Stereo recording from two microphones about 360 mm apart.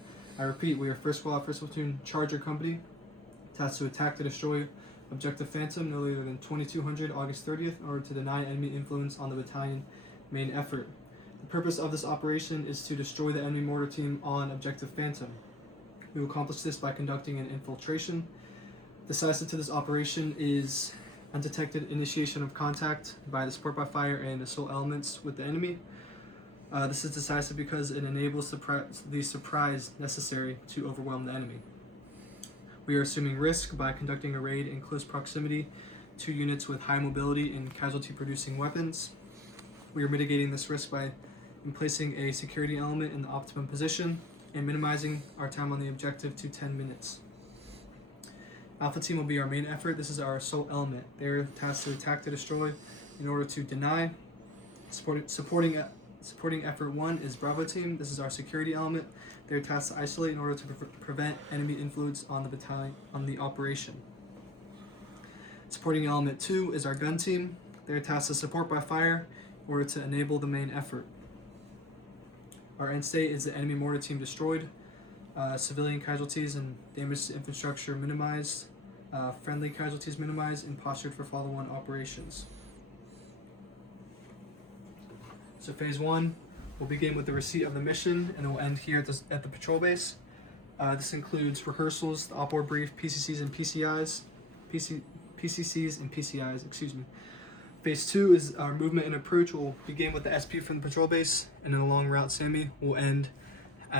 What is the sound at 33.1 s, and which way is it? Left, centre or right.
Speech, centre.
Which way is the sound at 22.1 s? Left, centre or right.
Centre.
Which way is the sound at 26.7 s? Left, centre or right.
Centre.